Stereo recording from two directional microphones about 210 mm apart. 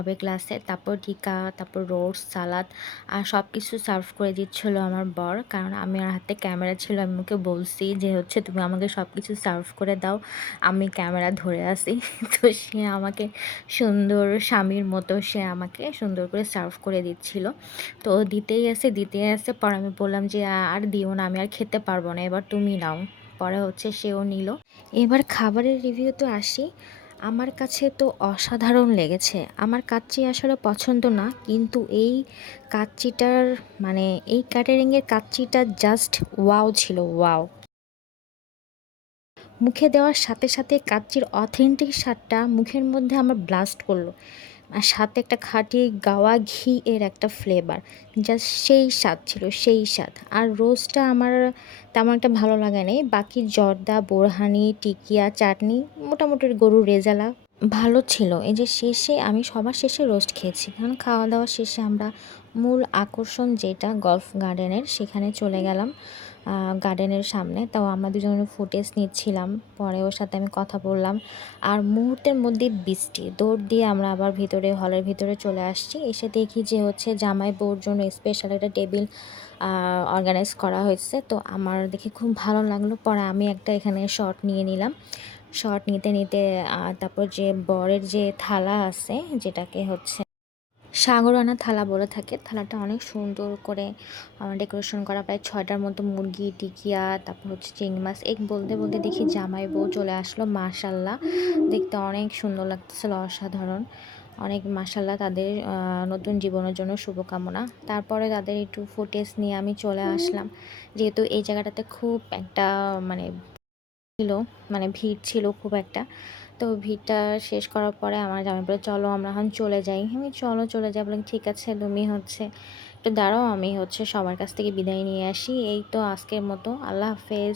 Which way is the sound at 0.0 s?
20° left (ahead or behind).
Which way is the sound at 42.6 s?
45° left (ahead or behind).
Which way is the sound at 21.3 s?
15° left (ahead or behind).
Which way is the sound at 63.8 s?
30° left (ahead or behind).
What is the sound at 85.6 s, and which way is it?
A woman's voice, 30° left (ahead or behind).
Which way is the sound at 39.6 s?
40° left (ahead or behind).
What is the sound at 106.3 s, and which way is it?
A woman's voice, 20° left (ahead or behind).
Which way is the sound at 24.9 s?
45° left (ahead or behind).